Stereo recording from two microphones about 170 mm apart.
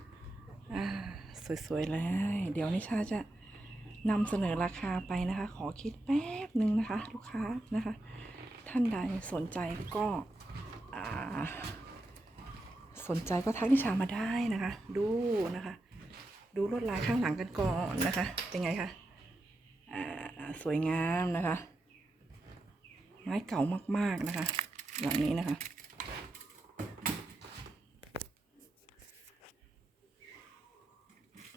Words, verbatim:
สวยๆเลยเดี๋ยวนิชาจะนำเสนอราคาไปนะคะขอคิดแป๊บหนึ่งนะคะลูกค้านะคะท่านใดสนใจก็สนใจก็ทักนิชามาได้นะคะดูนะคะดูลวดลายข้างหลังกันก่อนนะคะเป็นไงคะสวยงามนะคะไม้เก่ามากๆนะคะหลังนี้นะคะ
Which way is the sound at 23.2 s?
5° left (ahead or behind).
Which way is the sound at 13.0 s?
15° left (ahead or behind).